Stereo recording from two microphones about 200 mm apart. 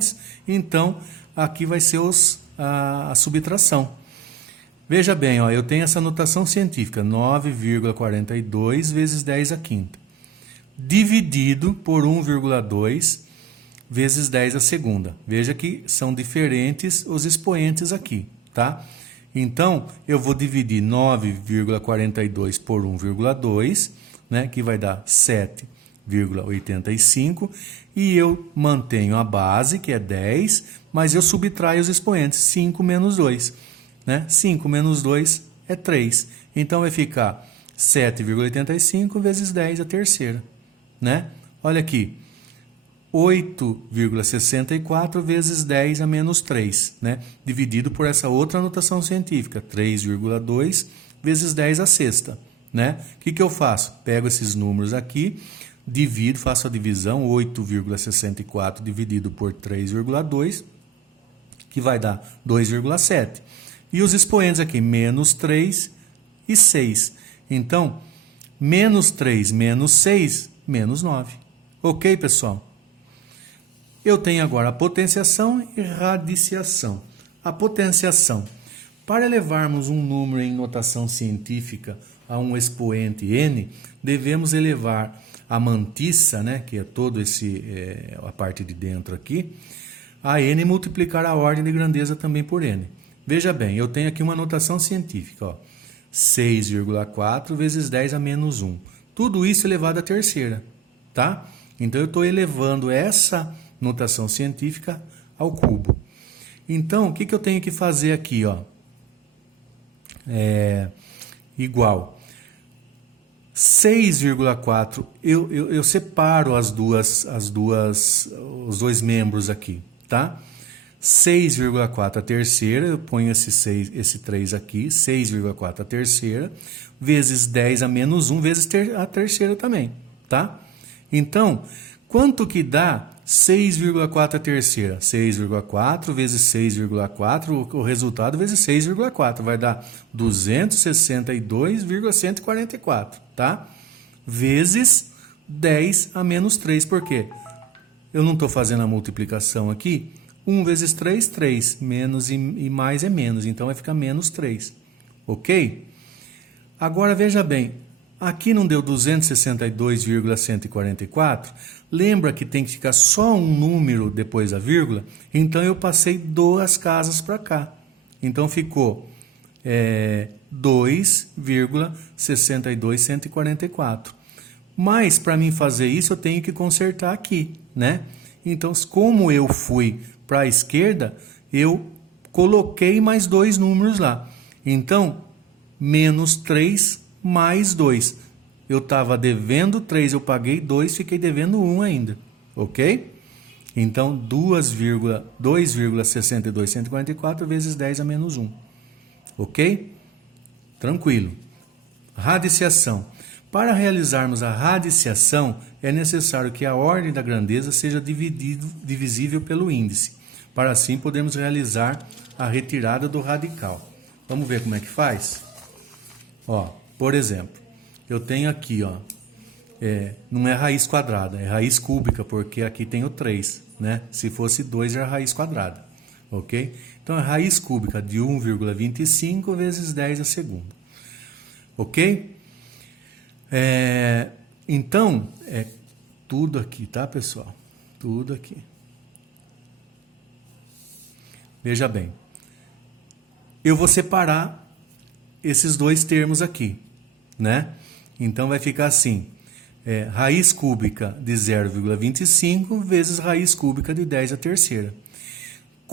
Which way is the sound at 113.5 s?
55° right (ahead or behind).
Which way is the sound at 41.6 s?
55° right (ahead or behind).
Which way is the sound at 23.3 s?
55° right (ahead or behind).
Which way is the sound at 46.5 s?
55° right (ahead or behind).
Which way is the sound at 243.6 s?
55° right (ahead or behind).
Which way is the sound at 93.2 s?
50° right (ahead or behind).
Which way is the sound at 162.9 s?
50° right (ahead or behind).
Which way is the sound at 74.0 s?
55° right (ahead or behind).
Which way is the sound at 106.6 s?
50° right (ahead or behind).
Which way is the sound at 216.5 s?
50° right (ahead or behind).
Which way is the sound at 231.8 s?
55° right (ahead or behind).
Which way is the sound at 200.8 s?
50° right (ahead or behind).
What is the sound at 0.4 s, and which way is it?
Speech, 55° right (ahead or behind).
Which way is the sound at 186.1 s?
55° right (ahead or behind).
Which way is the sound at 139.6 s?
50° right (ahead or behind).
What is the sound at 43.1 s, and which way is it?
A man's voice, 55° right (ahead or behind).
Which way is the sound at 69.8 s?
55° right (ahead or behind).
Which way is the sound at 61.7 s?
55° right (ahead or behind).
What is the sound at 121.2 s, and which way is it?
Speech, 55° right (ahead or behind).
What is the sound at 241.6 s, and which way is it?
A man's voice, 55° right (ahead or behind).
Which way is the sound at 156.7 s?
55° right (ahead or behind).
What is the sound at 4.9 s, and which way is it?
Speech, 55° right (ahead or behind).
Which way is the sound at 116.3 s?
55° right (ahead or behind).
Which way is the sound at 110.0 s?
55° right (ahead or behind).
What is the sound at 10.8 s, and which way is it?
Speech, 55° right (ahead or behind).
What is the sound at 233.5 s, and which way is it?
Speech, 55° right (ahead or behind).